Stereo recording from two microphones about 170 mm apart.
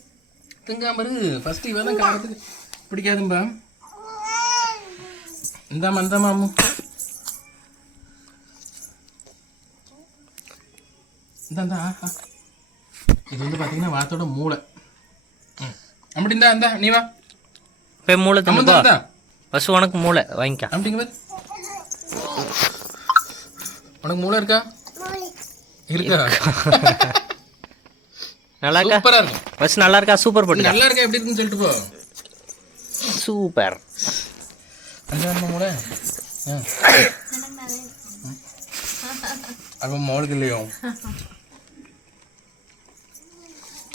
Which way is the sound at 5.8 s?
35° left (ahead or behind).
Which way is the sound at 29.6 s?
15° right (ahead or behind).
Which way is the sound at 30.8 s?
70° left (ahead or behind).